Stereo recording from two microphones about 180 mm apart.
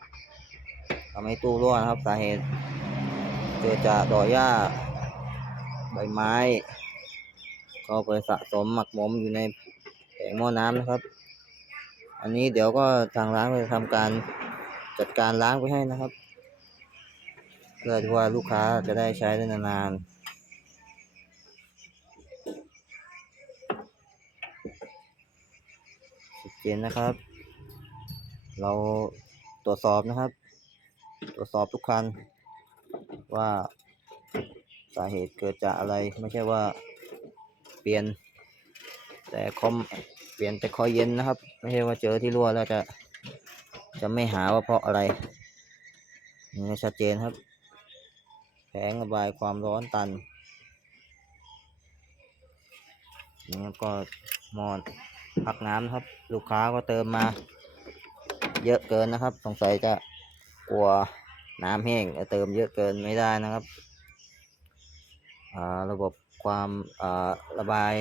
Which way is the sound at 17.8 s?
20° right (ahead or behind).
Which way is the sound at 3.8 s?
15° right (ahead or behind).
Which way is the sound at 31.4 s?
20° right (ahead or behind).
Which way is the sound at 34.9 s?
20° right (ahead or behind).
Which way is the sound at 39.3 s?
5° right (ahead or behind).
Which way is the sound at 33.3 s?
25° right (ahead or behind).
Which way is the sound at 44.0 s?
Centre (ahead or behind).